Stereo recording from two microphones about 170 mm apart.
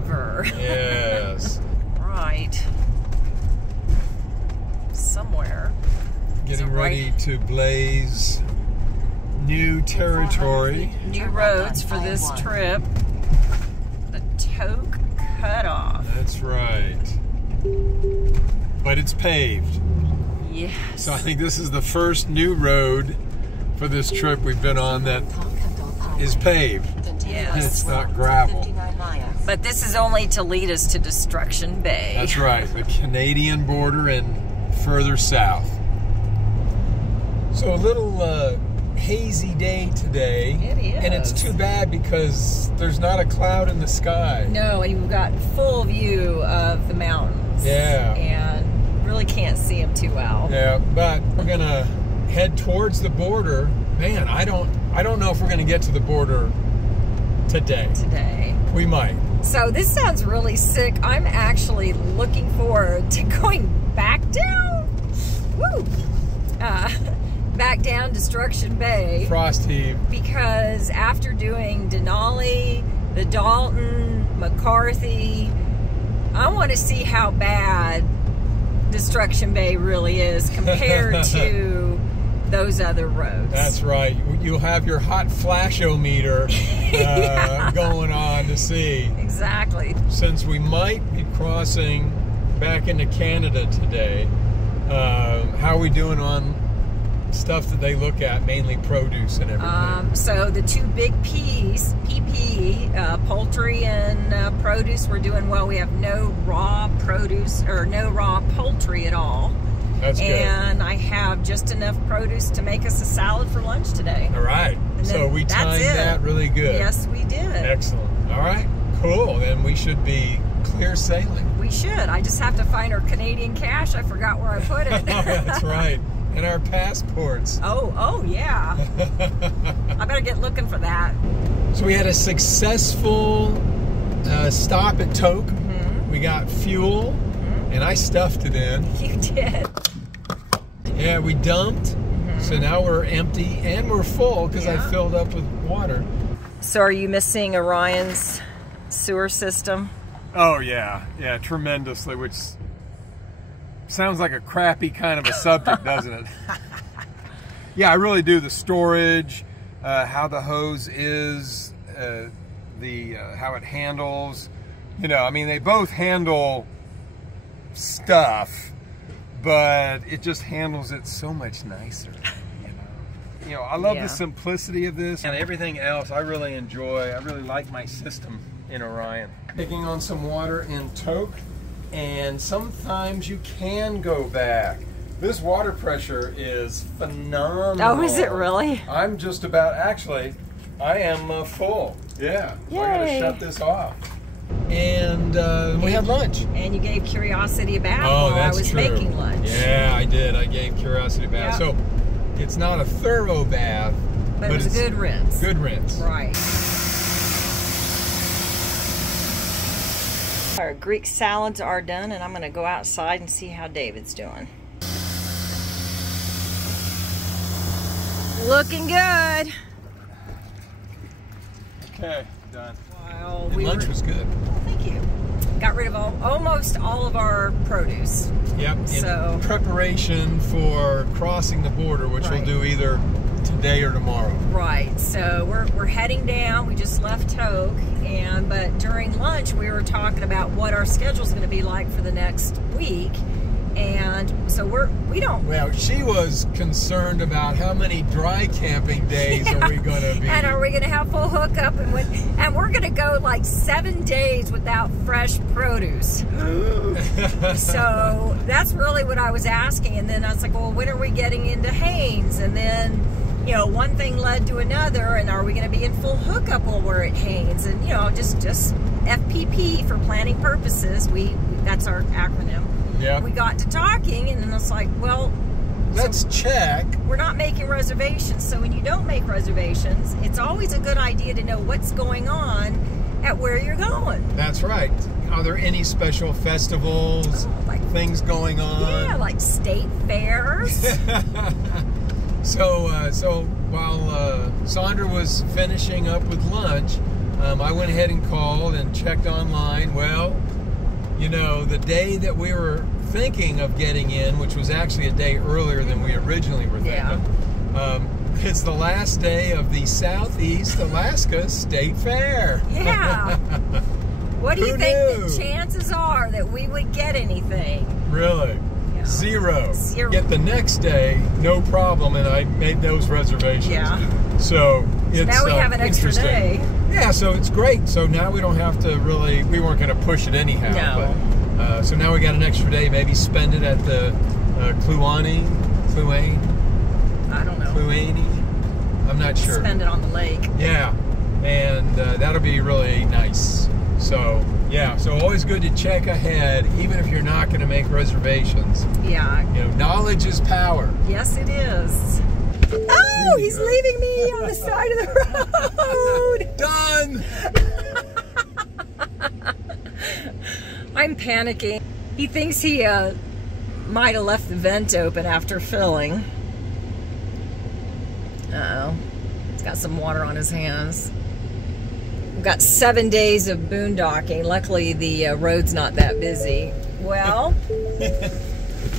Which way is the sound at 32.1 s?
50° left (ahead or behind).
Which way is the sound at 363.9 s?
10° right (ahead or behind).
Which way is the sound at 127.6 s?
10° right (ahead or behind).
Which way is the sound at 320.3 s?
25° left (ahead or behind).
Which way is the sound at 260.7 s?
10° right (ahead or behind).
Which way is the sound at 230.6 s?
35° left (ahead or behind).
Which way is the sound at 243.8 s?
15° right (ahead or behind).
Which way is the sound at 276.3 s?
25° left (ahead or behind).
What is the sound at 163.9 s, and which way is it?
Speech, 20° left (ahead or behind).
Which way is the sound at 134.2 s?
30° left (ahead or behind).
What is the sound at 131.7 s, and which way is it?
Speech, 30° left (ahead or behind).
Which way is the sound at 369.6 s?
10° right (ahead or behind).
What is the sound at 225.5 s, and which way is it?
Speech, 10° right (ahead or behind).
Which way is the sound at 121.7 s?
10° right (ahead or behind).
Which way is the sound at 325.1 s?
15° right (ahead or behind).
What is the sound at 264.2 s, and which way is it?
Speech, 10° right (ahead or behind).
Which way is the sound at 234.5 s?
10° right (ahead or behind).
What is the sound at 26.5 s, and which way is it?
Speech, 45° left (ahead or behind).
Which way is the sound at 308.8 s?
30° left (ahead or behind).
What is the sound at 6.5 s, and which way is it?
Vehicle, 55° left (ahead or behind).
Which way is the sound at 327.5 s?
30° left (ahead or behind).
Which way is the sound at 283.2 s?
10° right (ahead or behind).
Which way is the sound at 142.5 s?
30° left (ahead or behind).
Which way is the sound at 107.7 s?
10° right (ahead or behind).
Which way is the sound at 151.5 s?
10° left (ahead or behind).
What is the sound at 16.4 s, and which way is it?
Speech, 45° left (ahead or behind).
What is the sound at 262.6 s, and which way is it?
Speech, 10° right (ahead or behind).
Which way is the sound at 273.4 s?
10° right (ahead or behind).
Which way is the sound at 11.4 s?
10° right (ahead or behind).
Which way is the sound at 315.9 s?
15° right (ahead or behind).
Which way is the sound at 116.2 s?
25° left (ahead or behind).